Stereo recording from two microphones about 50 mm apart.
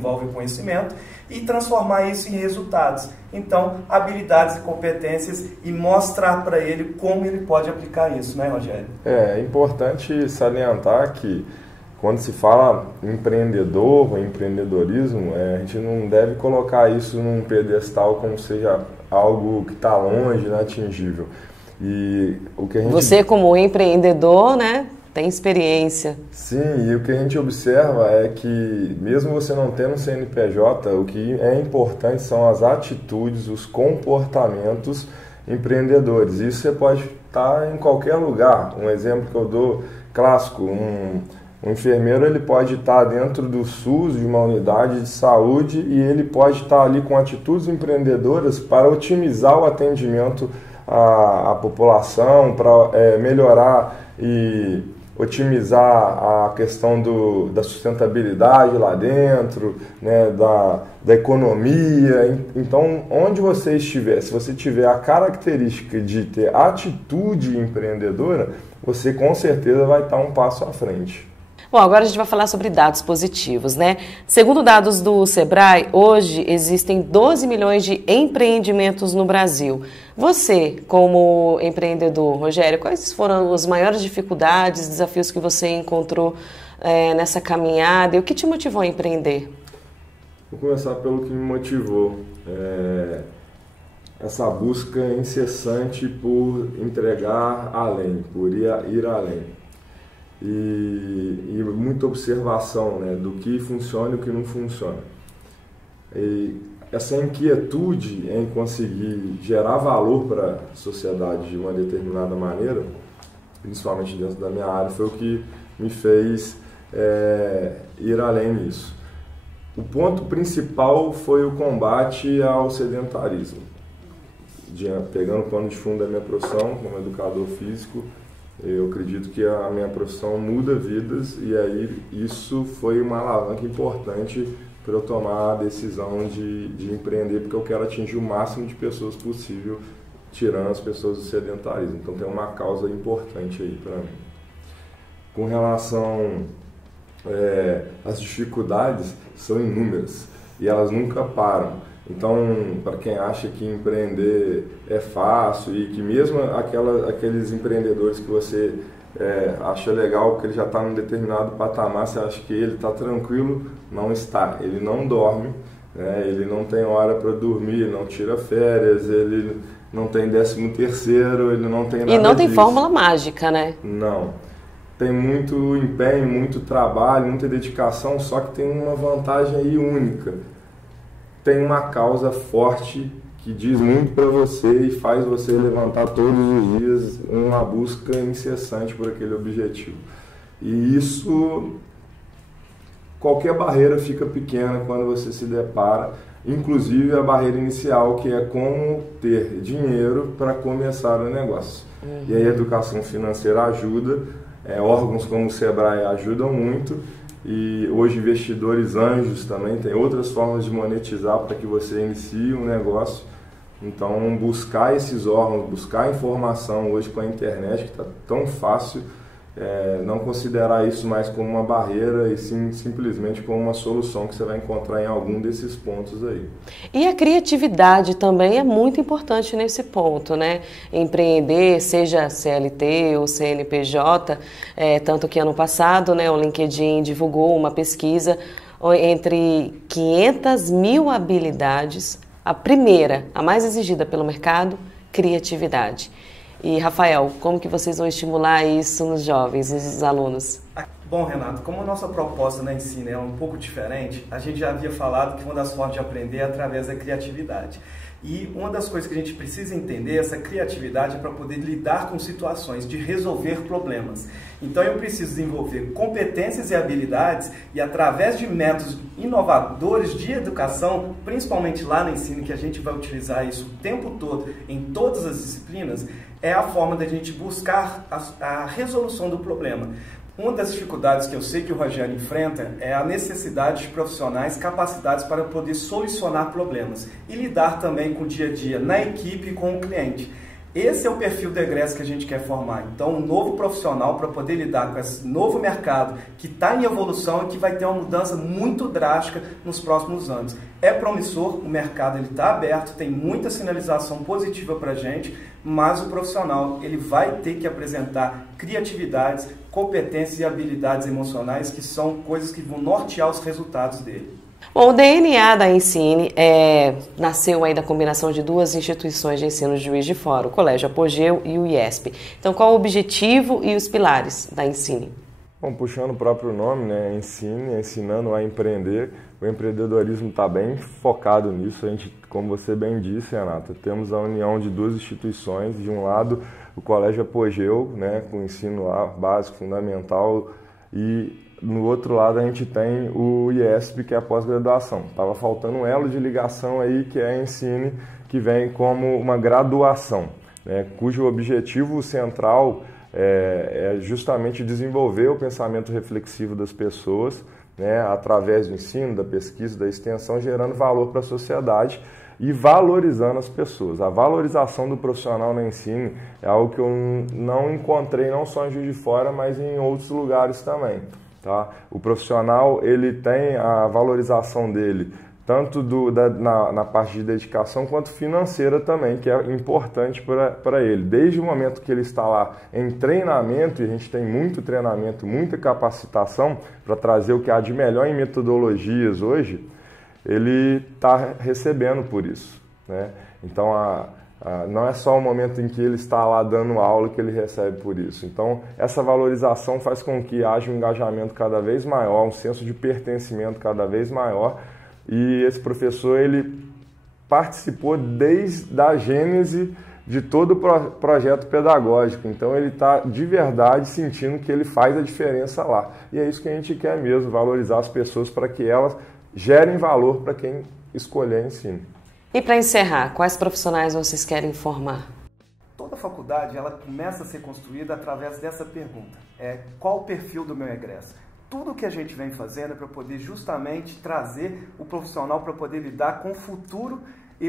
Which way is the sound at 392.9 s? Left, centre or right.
Right.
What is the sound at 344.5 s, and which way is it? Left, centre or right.
Speech, centre.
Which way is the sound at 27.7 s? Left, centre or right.
Centre.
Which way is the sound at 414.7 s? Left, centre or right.
Centre.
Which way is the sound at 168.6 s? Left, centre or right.
Centre.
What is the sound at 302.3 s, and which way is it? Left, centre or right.
Speech, right.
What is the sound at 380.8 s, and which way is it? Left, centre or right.
Speech, right.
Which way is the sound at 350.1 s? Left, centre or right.
Centre.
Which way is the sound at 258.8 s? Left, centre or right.
Centre.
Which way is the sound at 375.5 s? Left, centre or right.
Right.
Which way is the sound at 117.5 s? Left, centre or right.
Centre.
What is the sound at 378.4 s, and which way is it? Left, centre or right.
Speech, right.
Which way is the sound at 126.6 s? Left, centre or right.
Centre.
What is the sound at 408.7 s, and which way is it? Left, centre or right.
Speech, right.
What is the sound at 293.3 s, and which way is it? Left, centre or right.
Speech, right.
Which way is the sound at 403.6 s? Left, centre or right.
Right.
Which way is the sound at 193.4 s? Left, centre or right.
Right.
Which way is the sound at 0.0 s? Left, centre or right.
Centre.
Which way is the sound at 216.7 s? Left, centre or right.
Right.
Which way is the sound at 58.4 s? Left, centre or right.
Centre.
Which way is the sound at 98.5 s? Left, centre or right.
Right.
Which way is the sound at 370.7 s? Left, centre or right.
Right.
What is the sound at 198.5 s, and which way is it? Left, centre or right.
Speech, right.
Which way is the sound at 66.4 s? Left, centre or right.
Centre.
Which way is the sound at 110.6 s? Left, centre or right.
Centre.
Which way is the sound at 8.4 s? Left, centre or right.
Centre.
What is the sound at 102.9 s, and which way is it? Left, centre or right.
Speech, centre.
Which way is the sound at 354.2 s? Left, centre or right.
Right.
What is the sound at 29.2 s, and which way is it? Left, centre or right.
Speech, centre.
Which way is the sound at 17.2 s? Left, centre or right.
Centre.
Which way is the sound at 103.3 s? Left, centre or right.
Right.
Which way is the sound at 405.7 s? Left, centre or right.
Right.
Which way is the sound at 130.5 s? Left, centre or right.
Right.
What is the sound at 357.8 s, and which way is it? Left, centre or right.
Speech, right.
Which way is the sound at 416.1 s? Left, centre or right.
Right.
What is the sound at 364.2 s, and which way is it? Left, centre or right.
Speech, right.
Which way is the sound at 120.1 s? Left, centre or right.
Centre.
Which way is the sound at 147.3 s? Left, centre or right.
Right.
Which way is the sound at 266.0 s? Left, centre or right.
Centre.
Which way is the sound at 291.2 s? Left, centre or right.
Right.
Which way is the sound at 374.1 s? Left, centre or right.
Right.